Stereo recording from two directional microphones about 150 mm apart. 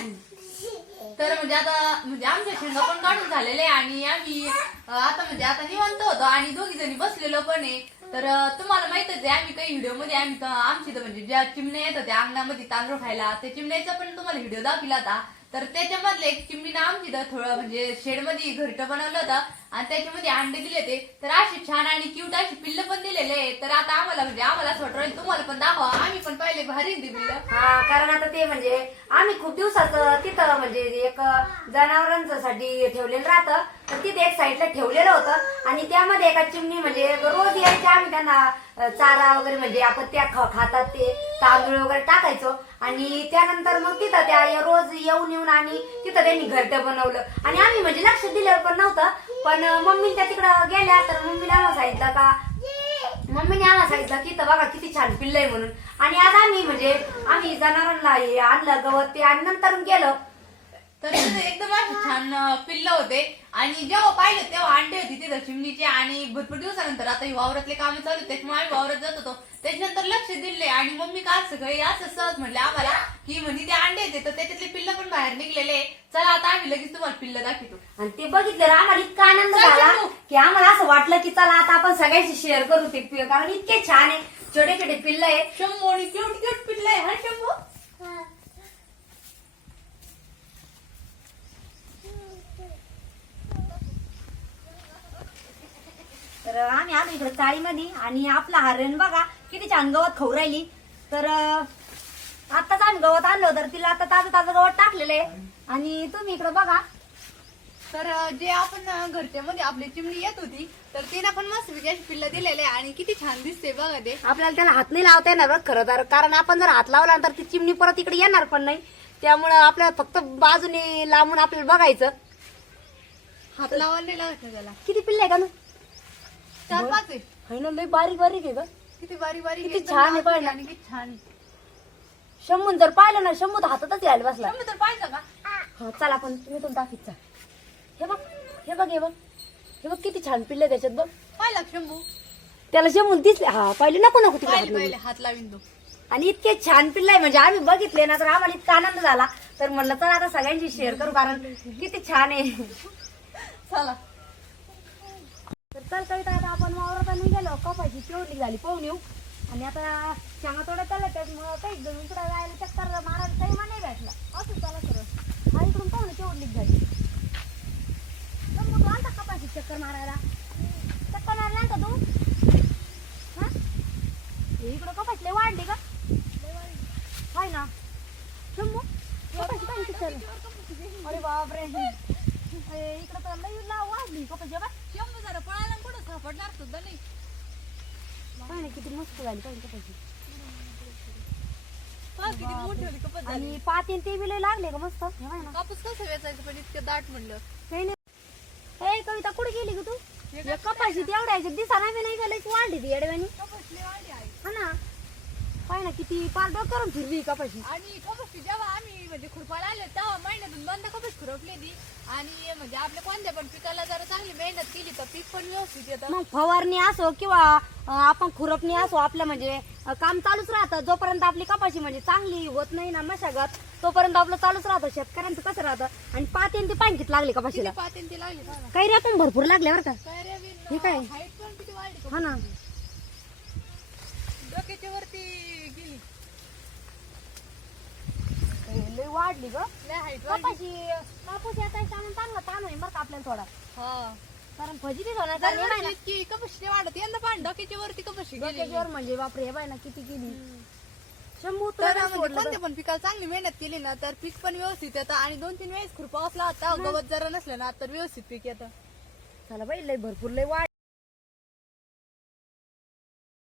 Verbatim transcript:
तर म्हणजे आता म्हणजे आमच्या शेंगा पण काढून झालेले आणि आम्ही आता म्हणजे आता निवांत होतो आणि दोघी जणी बसलेलो पण आहे. तर तुम्हाला माहितच आहे आम्ही काही व्हिडिओ मध्ये आम्ही आमची तर म्हणजे ज्या चिमण्या येत होत्या अंगणामध्ये तांदूळ खायला त्या चिमण्याचा पण तुम्हाला व्हिडिओ दाखविला होता. तर त्याच्यामधले एक चिमणीनं आमची तर थोडं म्हणजे शेडमध्ये घरटं बनवलं होतं आणि त्याच्यामध्ये अंडे दिले होते. तर अशी छान आणि क्यूट अशी पिल्ल पण दिलेले आहे. तर आता आम्हाला म्हणजे आम्हाला असं वाटतं तुम्हाला पण दाखवा, आम्ही पण पहिले भारी दे पिल्ल. हा, कारण आता ते म्हणजे आम्ही खूप दिवसाचं तिथं म्हणजे एक जनावरांसाठी ठेवलेलं राहतं. तर तिथे एक साईडला ठेवलेलं होतं आणि त्यामध्ये एका चिमणी म्हणजे रोज यायच्या आम्ही त्यांना चारा वगैरे म्हणजे आपण त्या खातात ते तांदूळ वगैरे टाकायचो आणि त्यानंतर मग तिथं त्या रोज येऊन येऊन आणि तिथं त्यांनी घरटं बनवलं आणि आम्ही म्हणजे लक्ष दिलं पण नव्हतं. पण मम्मी त्या तिकडं गेल्या तर मम्मीला आम्हाला सांगितलं का मम्मीने आम्हाला सांगितलं की तर बघा किती छान पिल्ल आहे म्हणून. आणि आज आम्ही म्हणजे आम्ही जनावरांना हे आणलं गवत ते आणि नंतर गेलं तर एकदम छान पिल्ल होते. आणि जेव्हा पाहिलं तेव्हा अंडे होती तिथं चिमणीचे आणि भरपूर दिवसानंतर आता वावरातले काम चालू त्याच्यामुळे आम्ही वावरात जात होतो. त्याच्यानंतर लक्ष दिले आणि मम्मी काल सगळे असं सहज म्हणले आम्हाला की म्हणजे ते अंडे येते तर त्याच्यातले पिल्ल पण बाहेर निघलेले. चला आता आम्ही लगेच तुम्हाला पिल्ल दाखवतो. आणि ते बघितलं आम्हाला इतका आनंद झाला की आम्हाला असं वाटलं की चला आता आपण सगळ्यांशी शेअर करू ते पिल्ल, कारण इतके छान आहे छोटे छोटे पिल्ल आहे. शंभू आणि क्यूट क्यूट पिल्ल आहे. हा शंभू तर आम्ही आलो इकडे चाळीमध्ये आणि आपला हरण बघा किती छान गवत खाऊ राहिली. तर आताच आम्ही गवत आणलं तर तिला आता ताजं ताजं गवत टाकलेलं आहे. आणि तुम्ही इकडे बघा तर जे आपण घरच्यामध्ये आपली चिमणी येत होती तर तिला पण मस्त विजयाची पिल्ल दिलेले आणि किती छान दिसते बघा ते. आपल्याला त्याला हात नाही लावता येणार बघ खरं तर, कारण आपण जर हात लावला तर ती चिमणी परत इकडे येणार पण नाही. त्यामुळं आपल्याला फक्त बाजूने लांबून आपल्याला बघायचं, हात लावायला नाही लागत त्याला. किती पिल्ल आहे का ना? चार पाच आहे ना, लय बारीक बारीक आहे का? किती बारीक बारीक किती छान आहे पाहिजे आणि किती छान. शंभून जर पाहिलं ना शंभू तर हातातच यायला बसला. शंभू तर पाहिलं का? हा चला आपण तुम्ही तुला दाखवीत चा. हे बघ हे बघ हे बघ हे बघ किती छान पिल्ले त्याच्यात बघ. पाहिलं शंभू? त्याला शंभू दिसले. हा पाहिले नको नको तिकडे हात लावीन तो. आणि इतके छान पिल्ले म्हणजे आम्ही बघितले ना तर आम्हाला इतका आनंद झाला. तर म्हणलं चला आता सगळ्यांशी शेअर करू कारण किती छान आहे. चला तर चल कविता आता आपण वावरात निघालो, कपाची चिवडली झाली पाहून येऊ. आणि आता शेंगा तोडा चालला त्यामुळं काही इकडं जायला चक्कर मारायला काही मा नाही भेटला. असं चला खरं हा इकडून पाहून चिवडली झाली. तर मग तू आलता कपाची चक्कर मारायला? चक्कर मारला नाही का तू? हा इकडं कपाशी लय वाढली का? हाय ना शंभू कपाशी काय चक्कर? अरे बापरे इकडं तर लई वाढली कपाशी. बा शंभू जरा पळायला कुठं सापडणार सुद्धा नाही. पाहिजे किती मस्त झाली पाहिजे कपाशी. किती मोठी होती कपास. आणि पाती ते बी लय लागले का मस्त. कापूस कसं वेचायचं पण इतकं दाट म्हणलं काही नाही. हे कविता कुठे गेली ग तू? कपाशी तेवढ्या दिसाना बी नाही गेलं वाढली ती एडव्यानी. हा ना पाय ना किती पार करून फिरली कपाशी. आणि कपाशी जेव्हा आम्ही म्हणजे खुरपायला आले तेव्हा महिन्यातून दोनदा कपाशी खुरपली ती. आणि म्हणजे आपल्या कोणत्या पण पिकाला जरा चांगली मेहनत केली तर पीक पण व्यवस्थित येतं. मग फवारणी असो किंवा आपण खुरपणी असो आपलं म्हणजे काम चालूच राहतं. जोपर्यंत आपली कपाशी म्हणजे चांगली होत नाही ना मशागत तोपर्यंत आपलं चालूच राहतं. शेतकऱ्यांचं कसं राहतं. आणि पातेन ती पाणी किती लागली कपाशीला? पातेन ती लागली काही रे पण भरपूर लागले बरं का. हे काय हा ना डोक्याच्या वरती गेली लय वाढली ग. कपाशी कापूस याचा चांगला ताण होईल बरं का आपल्याला थोडा. हा कारण फजितीच होणार कपाशी वाढत यंदा पाणी डोक्याच्या वरती कपाशी डोक्याच्या वर म्हणजे बापरे हे बाय ना किती गेली. शंभू तर कोणत्या पण पिकाला चांगली मेहनत केली ना तर पीक पण व्यवस्थित येतं. आणि दोन तीन वेळेस खुरपा असला आता गवत जरा नसलं ना तर व्यवस्थित पीक येतं. चला बाई लय भरपूर लय वाढ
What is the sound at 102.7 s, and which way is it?
A woman's voice, 15° right (ahead or behind).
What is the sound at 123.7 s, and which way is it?
Speech, 55° left (ahead or behind).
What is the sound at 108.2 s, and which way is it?
Speech, centre (ahead or behind).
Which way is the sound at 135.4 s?
5° right (ahead or behind).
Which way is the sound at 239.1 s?
5° right (ahead or behind).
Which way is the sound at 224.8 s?
25° right (ahead or behind).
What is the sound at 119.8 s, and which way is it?
A woman's voice, 30° left (ahead or behind).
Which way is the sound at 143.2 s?
35° left (ahead or behind).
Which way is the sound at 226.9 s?
5° right (ahead or behind).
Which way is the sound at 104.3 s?
30° right (ahead or behind).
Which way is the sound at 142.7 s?
15° left (ahead or behind).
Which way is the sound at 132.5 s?
10° right (ahead or behind).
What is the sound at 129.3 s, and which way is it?
A woman's voice, 15° right (ahead or behind).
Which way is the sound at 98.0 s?
15° right (ahead or behind).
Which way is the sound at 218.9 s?
Centre (ahead or behind).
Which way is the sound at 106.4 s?
25° right (ahead or behind).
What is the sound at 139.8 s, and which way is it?
A woman's voice, centre (ahead or behind).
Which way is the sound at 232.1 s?
15° left (ahead or behind).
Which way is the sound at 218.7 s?
35° right (ahead or behind).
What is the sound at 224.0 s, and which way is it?
Speech, 5° right (ahead or behind).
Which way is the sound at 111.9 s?
40° left (ahead or behind).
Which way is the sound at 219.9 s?
15° right (ahead or behind).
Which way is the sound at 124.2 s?
25° left (ahead or behind).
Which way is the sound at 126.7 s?
10° right (ahead or behind).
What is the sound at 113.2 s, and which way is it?
A woman's voice, 50° left (ahead or behind).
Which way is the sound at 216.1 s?
Centre (ahead or behind).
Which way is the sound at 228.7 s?
60° left (ahead or behind).